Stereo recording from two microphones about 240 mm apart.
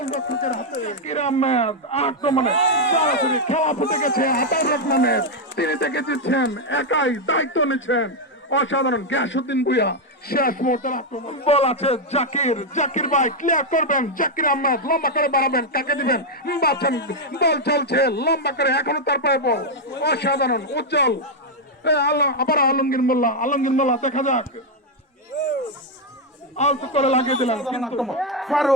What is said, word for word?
খেলা ফুটে গেছে আতাউর রহমানের, তিনি থেকে জিতছেন, একাই দায়িত্ব নিচ্ছেন অসাধারণ গিয়াসউদ্দিন ভুঁইয়া। শেষ মুহূর্তের আক্রমণ বল আছে জাকির, জাকির ভাই ক্লিয়ার করবেন, জাকির আহমেদ লম্বা করে বাড়াবেন, কাকে দিবেন বাচ্চান, বল চলছে লম্বা করে, এখনো তারপরে বল অসাধারণ উজ্জ্বল, আবার আলমগীর মোল্লা, আলমগীর মোল্লা দেখা যাক আলতো করে লাগিয়ে দিলেন।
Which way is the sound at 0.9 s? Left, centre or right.
Left.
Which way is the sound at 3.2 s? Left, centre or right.
Left.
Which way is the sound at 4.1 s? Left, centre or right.
Left.